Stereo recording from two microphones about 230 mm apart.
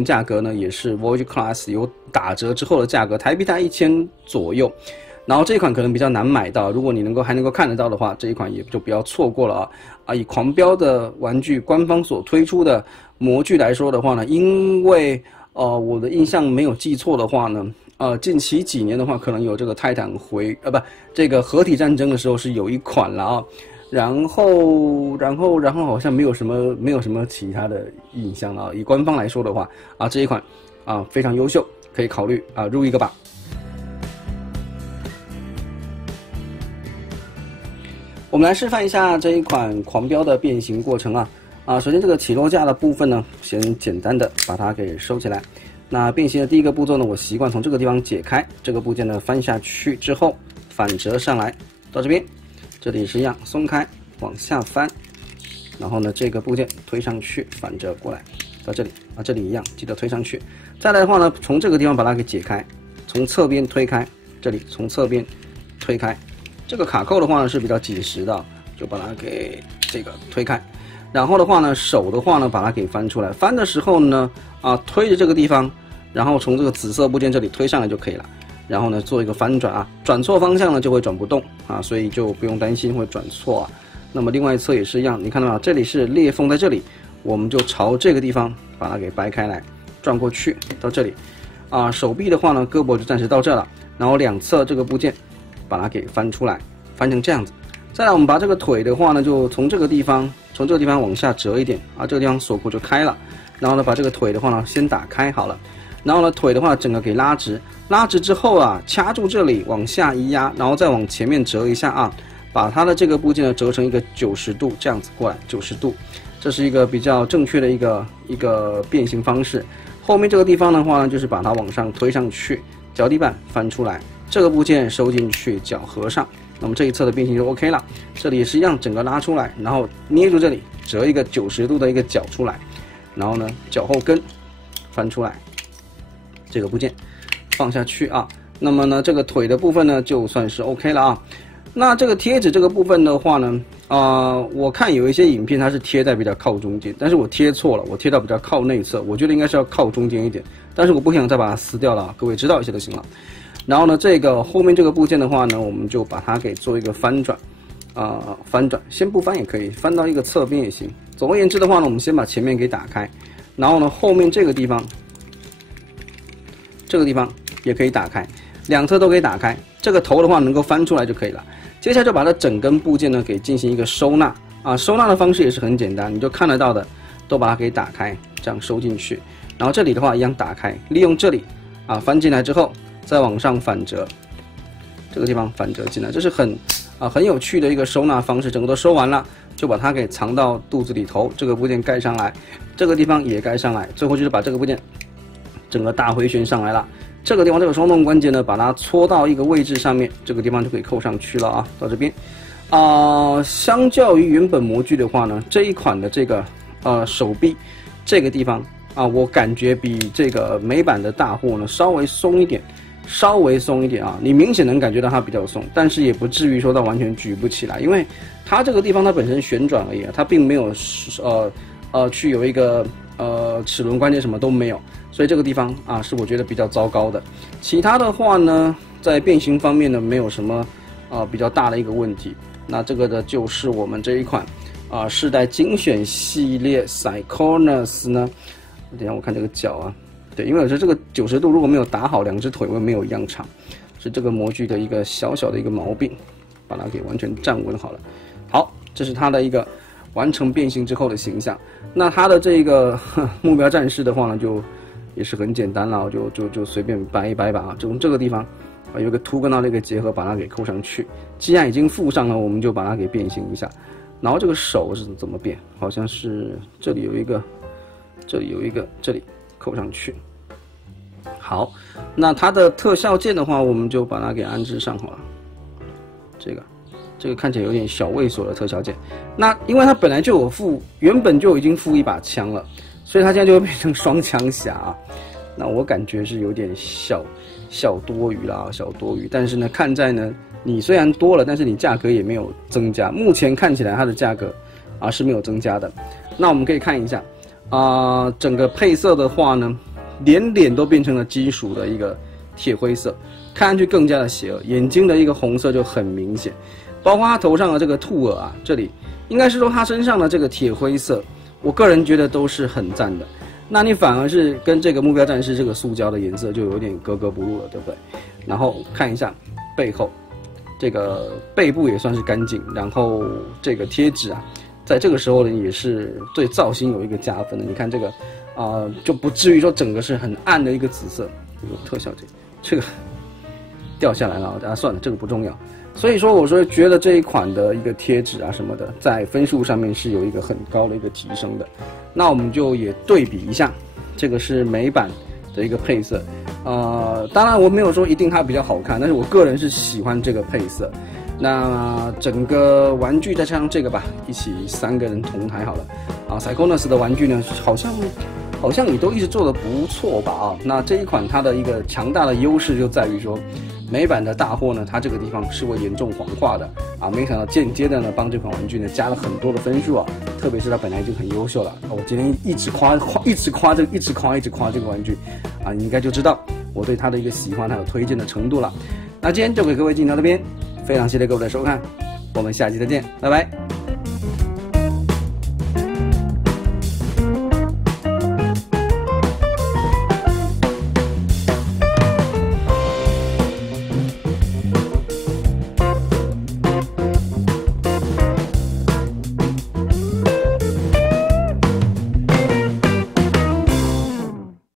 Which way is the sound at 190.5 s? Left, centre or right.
Centre.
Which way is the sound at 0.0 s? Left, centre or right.
Centre.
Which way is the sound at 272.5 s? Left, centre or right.
Centre.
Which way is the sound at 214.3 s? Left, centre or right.
Centre.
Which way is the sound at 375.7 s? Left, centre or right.
Centre.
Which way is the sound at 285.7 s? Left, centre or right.
Centre.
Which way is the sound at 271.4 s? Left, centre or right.
Centre.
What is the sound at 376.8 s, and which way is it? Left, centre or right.
Speech, centre.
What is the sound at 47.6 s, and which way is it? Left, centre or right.
Speech, centre.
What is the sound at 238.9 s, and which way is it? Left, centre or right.
Speech, centre.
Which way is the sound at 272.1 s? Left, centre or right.
Centre.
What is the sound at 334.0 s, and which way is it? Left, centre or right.
Speech, centre.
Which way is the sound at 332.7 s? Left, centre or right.
Centre.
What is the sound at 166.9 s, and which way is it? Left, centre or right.
Speech, centre.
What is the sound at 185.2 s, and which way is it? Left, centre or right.
Speech, centre.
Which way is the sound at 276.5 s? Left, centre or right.
Centre.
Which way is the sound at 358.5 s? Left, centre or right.
Centre.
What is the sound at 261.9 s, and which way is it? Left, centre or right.
Speech, centre.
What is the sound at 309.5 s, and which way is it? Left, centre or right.
Speech, centre.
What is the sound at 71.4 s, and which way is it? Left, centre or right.
Speech, centre.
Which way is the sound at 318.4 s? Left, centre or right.
Centre.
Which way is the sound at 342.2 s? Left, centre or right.
Centre.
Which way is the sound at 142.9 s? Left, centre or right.
Centre.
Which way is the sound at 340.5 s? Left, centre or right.
Centre.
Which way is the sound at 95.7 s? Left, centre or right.
Centre.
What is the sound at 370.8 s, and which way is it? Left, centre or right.
Speech, centre.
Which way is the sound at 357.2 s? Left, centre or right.
Centre.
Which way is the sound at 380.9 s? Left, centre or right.
Centre.